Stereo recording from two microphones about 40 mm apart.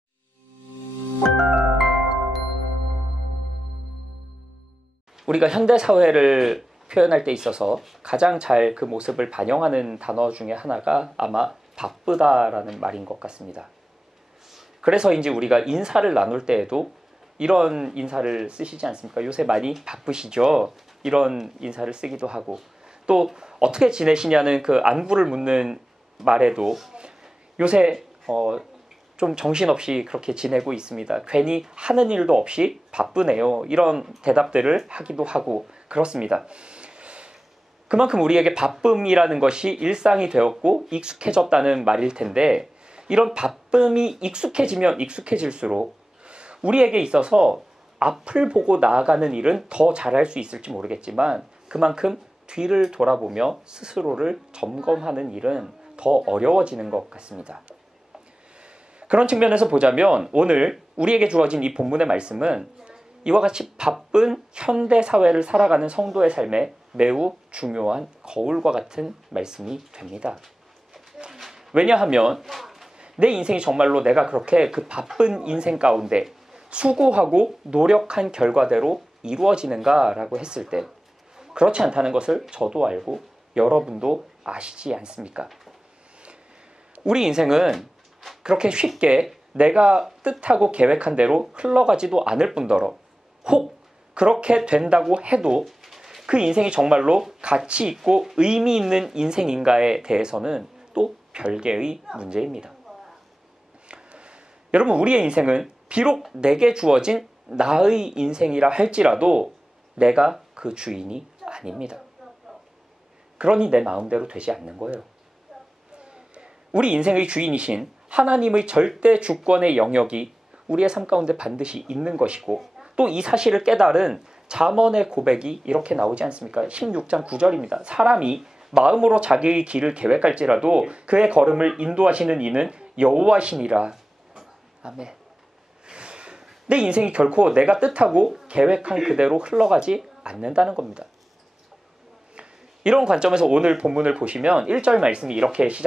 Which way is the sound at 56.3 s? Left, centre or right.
Right.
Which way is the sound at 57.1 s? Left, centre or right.
Right.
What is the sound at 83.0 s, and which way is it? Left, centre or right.
Speech, centre.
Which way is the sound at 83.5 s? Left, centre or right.
Right.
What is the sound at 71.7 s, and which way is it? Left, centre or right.
Speech, right.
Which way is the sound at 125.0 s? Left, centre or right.
Right.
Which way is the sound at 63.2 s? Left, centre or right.
Right.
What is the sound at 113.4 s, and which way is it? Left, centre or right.
Speech, right.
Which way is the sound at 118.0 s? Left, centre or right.
Right.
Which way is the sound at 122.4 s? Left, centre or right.
Centre.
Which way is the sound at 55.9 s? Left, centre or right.
Right.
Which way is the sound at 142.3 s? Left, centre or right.
Right.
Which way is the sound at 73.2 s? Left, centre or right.
Right.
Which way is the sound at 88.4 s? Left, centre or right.
Centre.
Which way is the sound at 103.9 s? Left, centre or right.
Right.